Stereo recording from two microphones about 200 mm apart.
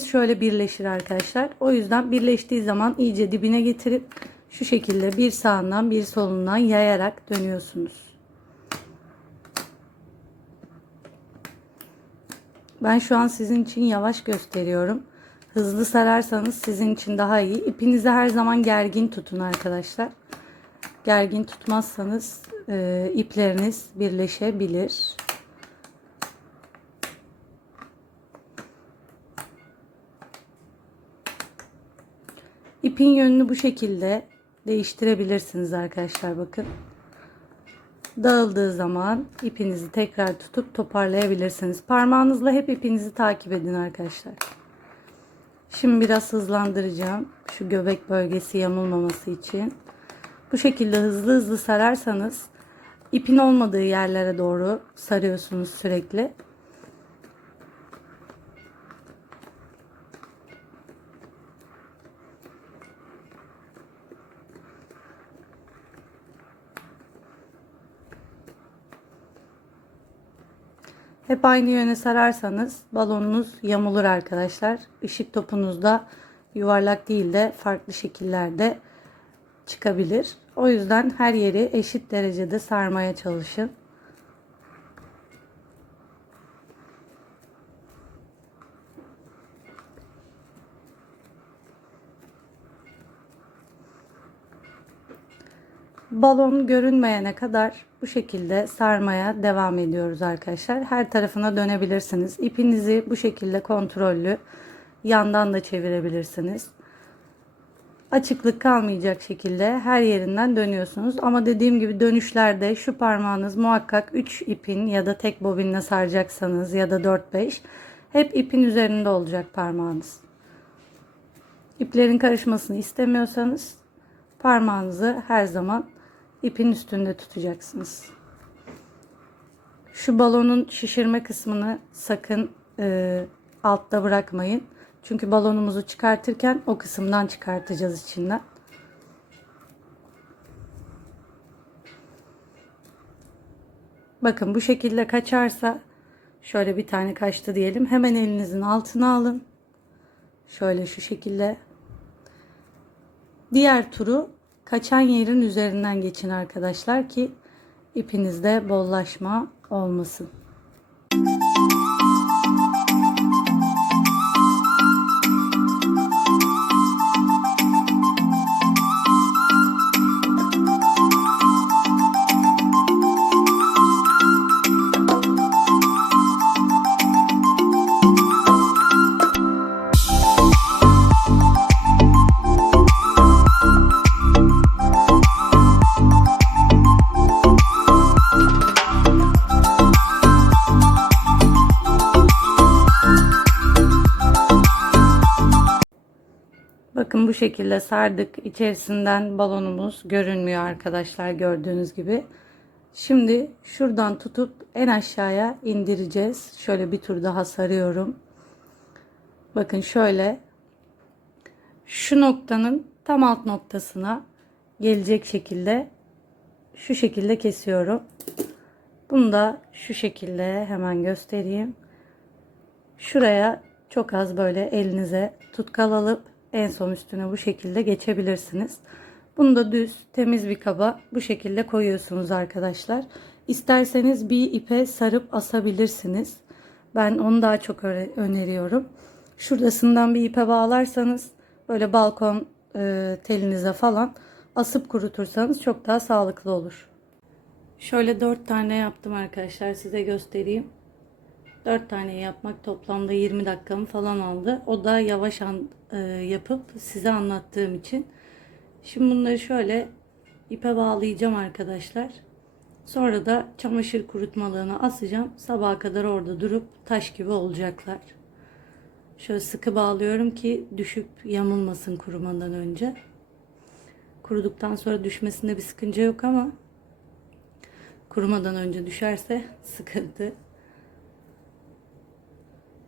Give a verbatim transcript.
şöyle birleşir arkadaşlar. O yüzden birleştiği zaman iyice dibine getirip şu şekilde bir sağından bir solundan yayarak dönüyorsunuz. Ben şu an sizin için yavaş gösteriyorum. Hızlı sararsanız sizin için daha iyi. İpinizi her zaman gergin tutun arkadaşlar. Gergin tutmazsanız e, ipleriniz birleşebilir. İpin yönünü bu şekilde değiştirebilirsiniz arkadaşlar, bakın. Dağıldığı zaman ipinizi tekrar tutup toparlayabilirsiniz. Parmağınızla hep ipinizi takip edin arkadaşlar. Şimdi biraz hızlandıracağım. Şu göbek bölgesi yamulmaması için. Bu şekilde hızlı hızlı sararsanız ipin olmadığı yerlere doğru sarıyorsunuz sürekli. Hep aynı yöne sararsanız balonunuz yamulur arkadaşlar. Işık topunuz da yuvarlak değil de farklı şekillerde çıkabilir. O yüzden her yeri eşit derecede sarmaya çalışın. Balon görünmeyene kadar bu şekilde sarmaya devam ediyoruz arkadaşlar. Her tarafına dönebilirsiniz. İpinizi bu şekilde kontrollü yandan da çevirebilirsiniz. Açıklık kalmayacak şekilde her yerinden dönüyorsunuz. Ama dediğim gibi dönüşlerde şu parmağınız muhakkak üç ipin ya da tek bobinle saracaksanız ya da dört beş hep ipin üzerinde olacak parmağınız. İplerin karışmasını istemiyorsanız parmağınızı her zaman ipin üstünde tutacaksınız. Şu balonun şişirme kısmını sakın e, altta bırakmayın. Çünkü balonumuzu çıkartırken o kısımdan çıkartacağız içinden. Bakın bu şekilde kaçarsa, şöyle bir tane kaçtı diyelim. Hemen elinizin altına alın. Şöyle şu şekilde. Diğer turu kaçan yerin üzerinden geçin arkadaşlar ki ipinizde bollaşma olmasın. Bakın bu şekilde sardık. İçerisinden balonumuz görünmüyor arkadaşlar, gördüğünüz gibi. Şimdi şuradan tutup en aşağıya indireceğiz. Şöyle bir tur daha sarıyorum. Bakın şöyle. Şu noktanın tam alt noktasına gelecek şekilde şu şekilde kesiyorum. Bunu da şu şekilde hemen göstereyim. Şuraya çok az böyle elinize tutkal alıp en son üstüne bu şekilde geçebilirsiniz. Bunu da düz temiz bir kaba bu şekilde koyuyorsunuz arkadaşlar. İsterseniz bir ipe sarıp asabilirsiniz. Ben onu daha çok öneriyorum. Şurasından bir ipe bağlarsanız böyle balkon e, telinize falan asıp kurutursanız çok daha sağlıklı olur. Şöyle dört tane yaptım arkadaşlar, size göstereyim. dört tane yapmak toplamda yirmi dakikamı falan aldı. O da yavaş an, e, yapıp size anlattığım için. Şimdi bunları şöyle ipe bağlayacağım arkadaşlar. Sonra da çamaşır kurutmalığına asacağım. Sabaha kadar orada durup taş gibi olacaklar. Şöyle sıkı bağlıyorum ki düşüp yamulmasın kurumadan önce. Kuruduktan sonra düşmesinde bir sıkıntı yok ama kurumadan önce düşerse sıkıntı.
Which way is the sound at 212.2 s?
Centre (ahead or behind).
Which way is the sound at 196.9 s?
10° left (ahead or behind).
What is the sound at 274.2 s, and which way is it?
Speech, 45° right (ahead or behind).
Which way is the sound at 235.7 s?
15° left (ahead or behind).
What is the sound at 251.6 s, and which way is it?
A woman's voice, 40° right (ahead or behind).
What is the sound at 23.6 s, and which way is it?
Typewriter, 15° left (ahead or behind).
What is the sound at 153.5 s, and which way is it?
A woman's voice, 20° left (ahead or behind).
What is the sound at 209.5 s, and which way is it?
Speech, 20° left (ahead or behind).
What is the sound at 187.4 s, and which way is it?
Music, centre (ahead or behind).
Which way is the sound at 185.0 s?
Centre (ahead or behind).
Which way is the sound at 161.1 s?
Centre (ahead or behind).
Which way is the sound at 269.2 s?
45° right (ahead or behind).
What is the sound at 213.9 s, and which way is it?
A woman's voice, 5° left (ahead or behind).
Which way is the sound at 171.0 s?
Centre (ahead or behind).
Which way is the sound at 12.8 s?
15° left (ahead or behind).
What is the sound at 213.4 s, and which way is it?
A woman's voice, 20° right (ahead or behind).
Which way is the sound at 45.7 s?
15° left (ahead or behind).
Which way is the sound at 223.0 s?
10° left (ahead or behind).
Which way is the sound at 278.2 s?
45° right (ahead or behind).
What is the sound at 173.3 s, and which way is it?
Music, centre (ahead or behind).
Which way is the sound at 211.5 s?
5° left (ahead or behind).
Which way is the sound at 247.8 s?
45° right (ahead or behind).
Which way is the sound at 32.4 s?
15° left (ahead or behind).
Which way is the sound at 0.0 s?
15° left (ahead or behind).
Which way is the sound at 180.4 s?
Centre (ahead or behind).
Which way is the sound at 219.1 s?
10° left (ahead or behind).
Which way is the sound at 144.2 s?
15° left (ahead or behind).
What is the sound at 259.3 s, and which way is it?
Speech, 40° right (ahead or behind).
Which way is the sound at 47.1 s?
15° left (ahead or behind).